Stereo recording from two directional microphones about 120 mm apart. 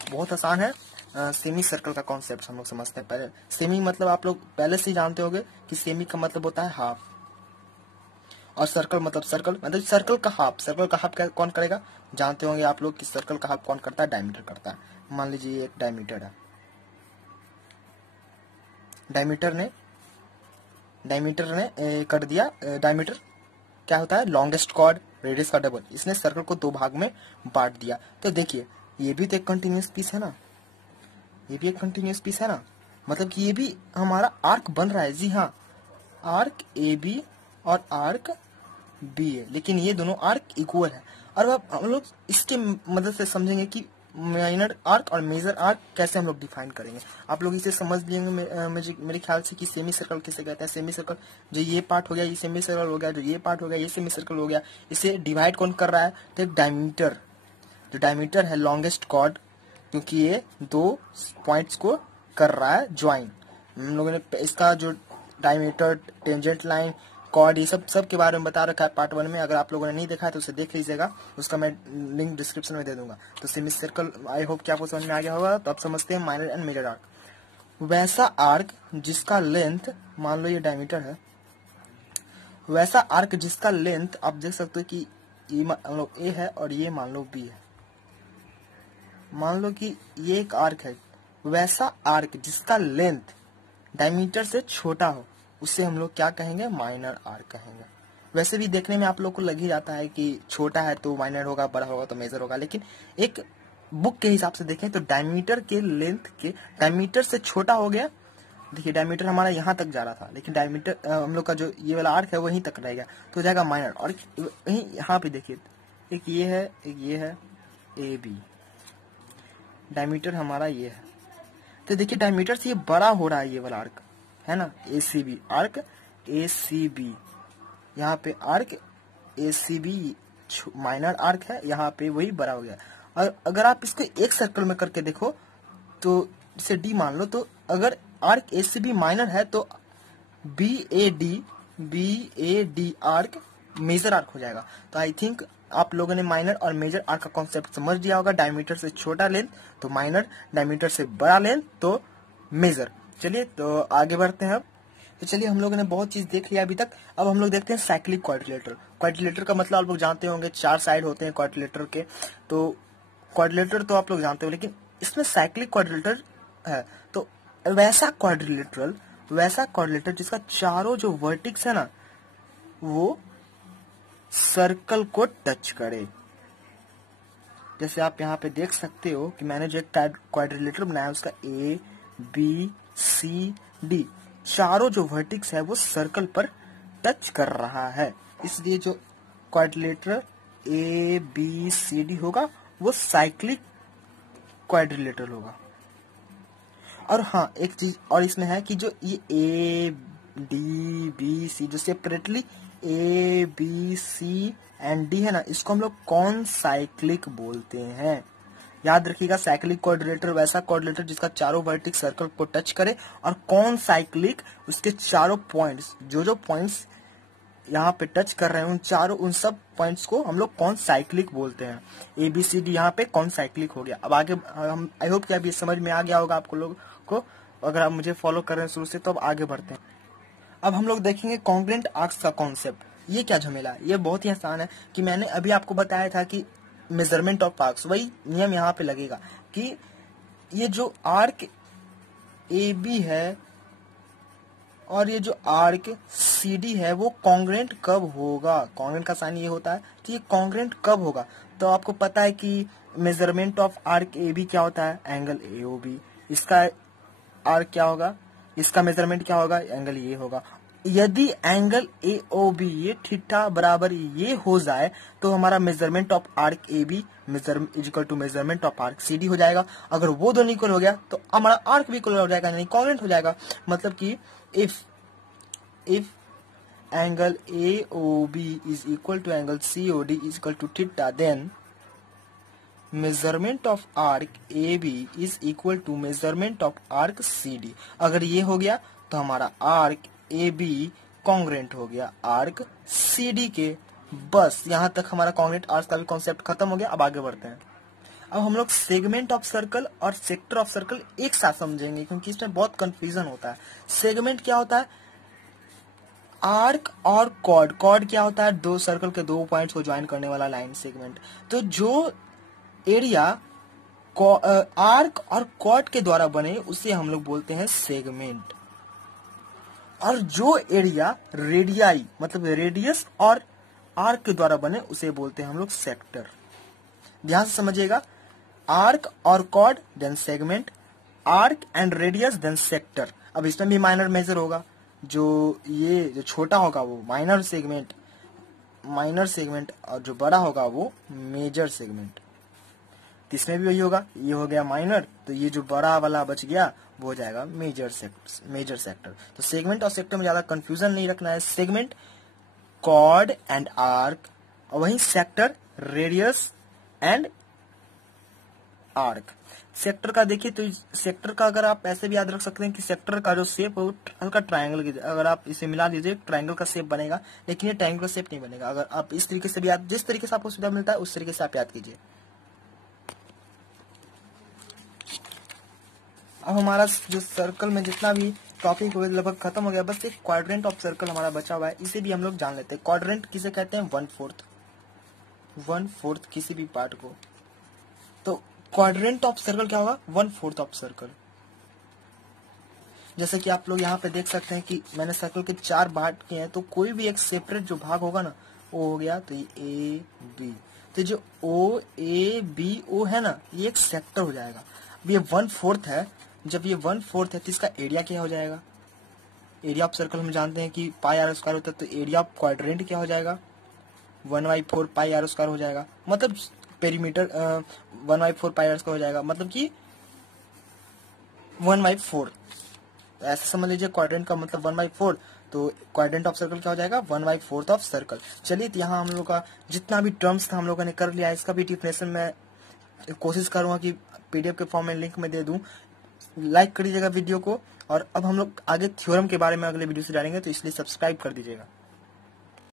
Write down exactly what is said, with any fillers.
बहुत आसान है। सेमी सर्कल का कॉन्सेप्ट हम लोग समझते हैं पहले। सेमी मतलब आप लोग पहले से ही जानते होंगे कि सेमी का मतलब होता है हाफ, और सर्कल मतलब सर्कल मतलब सर्कल का हाफ। सर्कल का हाफ कौन करेगा जानते होंगे आप लोग कि सर्कल का हाफ कौन करता है, डायमीटर करता है। मान लीजिए एक डायमीटर है, डायमीटर ने डायमीटर ने ए, कर दिया। डायमीटर क्या होता है, लॉन्गेस्ट कॉर्ड, रेडियस का डबल। इसने सर्कल को दो भाग में बांट दिया। तो देखिए ये भी तो एक कंटिन्यूअस पीस है ना, ये भी एक कंटिन्यूअस पीस है ना, मतलब कि ये भी हमारा आर्क बन रहा है। जी हाँ, आर्क ए बी और आर्क बी है, लेकिन ये दोनों आर्क इक्वल है। और अब हम लोग इसके मदद से समझेंगे कि माइनर आर्क और मेजर आर्क कैसे हम लोग डिफाइन करेंगे। आप लोग इसे समझ लेंगे मेरे, मेरे ख्याल से कि सेमी सर्कल किसे कहते हैं। सेमी सर्कल जो ये पार्ट हो गया ये सेमी सर्कल हो गया, जो ये पार्ट हो गया ये सेमी सर्कल हो गया। इसे डिवाइड कौन कर रहा है, तो एक डायमीटर, जो डायमीटर है लॉन्गेस्ट कॉर्ड, क्योंकि ये दो पॉइंट्स को कर रहा है ज्वाइन। हम लोगों ने इसका जो डायमीटर, टेंजेंट लाइन, कॉर्ड, ये सब सब के बारे में बता रखा है पार्ट वन में। अगर आप लोगों ने नहीं देखा है तो उसे देख लीजिएगा, उसका मैं लिंक डिस्क्रिप्शन में दे दूंगा। तो सेमी सर्कल आई होप कि आपको समझ में आ गया होगा। तो आप समझते हैं माइनर एंड मेजर आर्क। वैसा आर्क जिसका लेंथ, मान लो ये डायमीटर है, वैसा आर्क जिसका लेंथ आप देख सकते हो कि ये मान लो ए है और ये मान लो बी है। मान लो कि ये एक आर्क है, वैसा आर्क जिसका लेंथ डायमीटर से छोटा हो उससे हम लोग क्या कहेंगे, माइनर आर्क कहेंगे। वैसे भी देखने में आप लोग को लग ही जाता है कि छोटा है तो माइनर होगा, बड़ा होगा तो मेजर होगा, लेकिन एक बुक के हिसाब से देखें तो डायमीटर के लेंथ के डायमीटर से छोटा हो गया। देखिए डायमीटर हमारा यहाँ तक जा रहा था, लेकिन डायमीटर हम लोग का जो ये वाला आर्क है वहीं तक रहेगा, तो हो जाएगा माइनर। और वहीं यहाँ पे देखिए एक ये है, एक ये है, ए बी, डायमीटर हमारा ये है। तो देखिए डायमीटर से ये बड़ा हो रहा है ये वाला आर्क, है ना, ए C B, arc A C B, यहाँ पे arc A C B minor arc है, यहाँ पे वही बड़ा हो गया। और अगर आप इसको एक सर्कल में करके देखो तो इसे डी मान लो, तो अगर arc A C B minor है तो B A D B A D arc major arc हो जाएगा। तो आई थिंक आप लोगों ने माइनर और मेजर आर्क का कॉन्सेप्ट समझ लिया होगा। डायमीटर से छोटा लेंथ तो माइनर, डायमीटर से बड़ा लेंथ तो मेजर। चलिए तो आगे बढ़ते हैं अब। तो चलिए हम लोगों ने बहुत चीज देख लिया अभी तक। अब हम लोग देखते हैं साइक्लिक क्वाड्रिलेटरल। क्वाड्रिलेटरल का मतलब आप लोग जानते होंगे, चार साइड होते हैं क्वाड्रिलेटरल के। तो क्वाड्रिलेटरल तो आप लोग जानते हो, लेकिन इसमें साइक्लिक क्वाड्रिलेटरल है। तो वैसा क्वाड्रिलेटरल वैसा क्वाड्रिलेटरल जिसका चारों जो वर्टिक्स है ना वो सर्कल को टच करे। जैसे आप यहाँ पे देख सकते हो कि मैंने जो एक क्वाड्रिलेटरल बनाया उसका ए बी सी डी चारों जो वर्टिक्स है वो सर्कल पर टच कर रहा है, इसलिए जो quadrilateral A B C D होगा वो साइक्लिक क्वाड्रिलेटरल होगा। और हाँ एक चीज और इसमें है कि जो ये ए डी बी सी जो separately A B C and D है ना, इसको हम लोग कौन साइक्लिक बोलते हैं। याद रखिएगा, साइक्लिक क्वाड्रिलेटरल वैसा क्वाड्रिलेटरल जिसका चारों वर्टिक्स सर्कल को टच करे, और कौन साइक्लिक उसके चारों पॉइंट्स जो जो पॉइंट्स यहाँ पे टच कर रहे हैं उन चारों उन सब पॉइंट्स को हम लोग कौन साइक्लिक बोलते हैं। ए बी सी डी यहाँ पे कौन साइक्लिक हो गया। अब आगे हम आई होप कि अभी समझ में आ गया होगा आपको लोग को। अगर आप मुझे फॉलो कर रहे हैं शुरू से तो अब आगे बढ़ते हैं। अब हम लोग देखेंगे कॉन्ग्रुएंट आर्क्स का कॉन्सेप्ट। ये क्या झमेला है? ये बहुत ही आसान है कि मैंने अभी आपको बताया था कि मेजरमेंट ऑफ आर्क्स, वही नियम यहाँ पे लगेगा कि ये जो आर्क ए बी है और ये जो आर्क सी डी है वो कॉन्ग्रुएंट कब होगा। कॉन्ग्रुएंट का साइन ये होता है कि ये कॉन्ग्रुएंट कब होगा। तो आपको पता है कि measurement of arc A B क्या होता है, एंगल ए ओ बी। इसका आर्क क्या होगा, इसका मेजरमेंट क्या होगा, एंगल ये होगा। यदि एंगल ए ओ बी ये थीटा बराबर ये हो जाए तो हमारा measurement of arc A B equal to measurement of arc C D हो जाएगा। अगर वो दोनों इक्वल हो गया तो हमारा आर्क भी इक्वल हो जाएगा, यानी कॉन्ग्रुएंट हो जाएगा। मतलब कि if if angle A O B is equal to angle C O D is equal to theta, then measurement of arc A B is equal to measurement of arc C D. अगर ये हो गया तो हमारा arc A B congruent हो गया arc C D के। बस यहाँ तक हमारा कॉन्ग्रुएंट आर्क्स का भी कॉन्सेप्ट खत्म हो गया। अब आगे बढ़ते हैं। अब हम लोग सेगमेंट ऑफ सर्कल और सेक्टर ऑफ सर्कल एक साथ समझेंगे क्योंकि इसमें बहुत कंफ्यूजन होता है। सेगमेंट क्या होता है, आर्क और कॉर्ड। कॉर्ड क्या होता है, दो सर्कल के दो पॉइंट्स को ज्वाइन करने वाला लाइन सेगमेंट। तो जो एरिया आर्क और कॉर्ड के द्वारा बने उसे हम लोग बोलते हैं सेगमेंट। और जो एरिया रेडियाई मतलब रेडियस और आर्क के द्वारा बने उसे बोलते हैं हम लोग सेक्टर। ध्यान से समझिएगा, आर्क और cord then segment, arc and radius then sector. अब इसमें भी माइनर मेजर होगा, जो ये जो छोटा होगा वो माइनर सेगमेंट माइनर सेगमेंट और जो बड़ा होगा वो मेजर सेगमेंट। इसमें भी वही होगा, ये हो गया माइनर तो ये जो बड़ा वाला बच गया वो हो जाएगा मेजर सेक्टर मेजर सेक्टर। तो सेगमेंट और सेक्टर में ज्यादा कंफ्यूजन नहीं रखना है। सेगमेंट कॉर्ड एंड आर्क और वहीं sector radius and arc. Sector का देखिए तो सेक्टर का अगर आप ऐसे भी याद रख सकते हैं कि सेक्टर का जो शेप है वो हल्का ट्रायंगल की, अगर आप इसे मिला दीजिए ट्रायंगल का शेप बनेगा, लेकिन ये ट्रायंगल का शेप नहीं बनेगा। अगर आप इस तरीके से भी याद, जिस तरीके से आपको सुविधा मिलता है उस तरीके से आप याद कीजिए। अब हमारा जो सर्कल में जितना भी टॉपिक हुए लगभग खत्म हो गया। बस एक क्वाड्रेंट ऑफ सर्कल हमारा बचा हुआ है, इसे भी हम लोग जान लेते हैं। क्वाड्रेंट किसे कहते हैं, वन फोर्थ वन फोर्थ किसी भी पार्ट को। तो क्वाड्रेंट ऑफ सर्कल क्या होगा, वन फोर्थ ऑफ सर्कल। जैसे कि आप लोग यहाँ पे देख सकते हैं कि मैंने सर्कल के चार पार्ट किए हैं, तो कोई भी एक सेपरेट जो भाग होगा ना वो हो गया तो ये ए बी। तो जो ओ ए बी ओ है ना ये एक सेक्टर हो जाएगा। अब ये वन फोर्थ है, जब ये वन फोर्थ है तो इसका एरिया क्या हो जाएगा, एरिया ऑफ सर्कल हम जानते हैं कि पाई आर स्क्वायर होता है, तो एरिया ऑफ क्वाड्रेंट क्या हो जाएगा, one by four pi are square हो जाएगा। मतलब perimeter one by four pi are square हो जाएगा, मतलब कि वन बाई फोर। तो ऐसे समझ लीजिए क्वाड्रेंट का मतलब वन बाई फोर, तो क्वाड्रेंट ऑफ सर्कल क्या हो जाएगा, one by fourth of circle. चलिए तो यहाँ हम लोग का जितना भी टर्म्स था हम लोगों ने कर लिया, इसका भी डिफिनेशन मैं कोशिश करूंगा कि पीडीएफ के फॉर्म में लिंक में दे दूं। लाइक कर दीजिएगा वीडियो को, और अब हम लोग आगे थ्योरम के बारे में अगले वीडियो से जानेंगे, तो इसलिए सब्सक्राइब कर दीजिएगा।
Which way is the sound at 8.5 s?
40° right (ahead or behind).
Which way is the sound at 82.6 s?
35° right (ahead or behind).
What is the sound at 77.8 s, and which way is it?
A woman's voice, 45° right (ahead or behind).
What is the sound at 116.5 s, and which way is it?
Speech, 15° right (ahead or behind).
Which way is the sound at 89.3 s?
30° right (ahead or behind).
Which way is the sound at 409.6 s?
50° right (ahead or behind).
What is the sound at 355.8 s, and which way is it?
Speech, 10° right (ahead or behind).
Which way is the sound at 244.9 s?
30° right (ahead or behind).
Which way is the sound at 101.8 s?
45° right (ahead or behind).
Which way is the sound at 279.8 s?
40° right (ahead or behind).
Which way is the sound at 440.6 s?
35° right (ahead or behind).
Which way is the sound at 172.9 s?
15° right (ahead or behind).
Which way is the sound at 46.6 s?
25° right (ahead or behind).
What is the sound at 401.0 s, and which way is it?
Speech, 40° right (ahead or behind).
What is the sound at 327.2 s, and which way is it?
Speech, 30° right (ahead or behind).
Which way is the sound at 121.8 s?
15° right (ahead or behind).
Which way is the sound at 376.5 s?
20° right (ahead or behind).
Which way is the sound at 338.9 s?
40° right (ahead or behind).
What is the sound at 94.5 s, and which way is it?
Speech, 15° right (ahead or behind).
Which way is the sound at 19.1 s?
30° right (ahead or behind).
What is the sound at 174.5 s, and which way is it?
Speech, 10° right (ahead or behind).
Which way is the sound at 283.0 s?
45° right (ahead or behind).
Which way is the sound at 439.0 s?
15° right (ahead or behind).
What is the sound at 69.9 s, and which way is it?
Speech, 30° right (ahead or behind).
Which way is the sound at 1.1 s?
30° right (ahead or behind).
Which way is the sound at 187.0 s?
20° right (ahead or behind).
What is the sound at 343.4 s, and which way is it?
Speech, 25° right (ahead or behind).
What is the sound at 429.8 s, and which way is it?
Speech, 20° right (ahead or behind).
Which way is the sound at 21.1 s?
35° right (ahead or behind).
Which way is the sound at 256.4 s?
15° right (ahead or behind).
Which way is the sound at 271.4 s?
40° right (ahead or behind).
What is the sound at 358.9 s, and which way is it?
Speech, 15° right (ahead or behind).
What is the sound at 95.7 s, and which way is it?
Speech, 40° right (ahead or behind).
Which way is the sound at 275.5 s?
35° right (ahead or behind).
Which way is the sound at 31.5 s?
40° right (ahead or behind).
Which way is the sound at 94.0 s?
30° right (ahead or behind).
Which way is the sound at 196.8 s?
20° right (ahead or behind).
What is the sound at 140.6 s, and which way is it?
Speech, 30° right (ahead or behind).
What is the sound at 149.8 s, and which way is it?
Speech, 30° right (ahead or behind).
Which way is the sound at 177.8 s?
10° right (ahead or behind).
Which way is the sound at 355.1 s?
20° right (ahead or behind).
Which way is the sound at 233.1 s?
35° right (ahead or behind).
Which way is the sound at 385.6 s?
45° right (ahead or behind).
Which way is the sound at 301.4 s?
30° right (ahead or behind).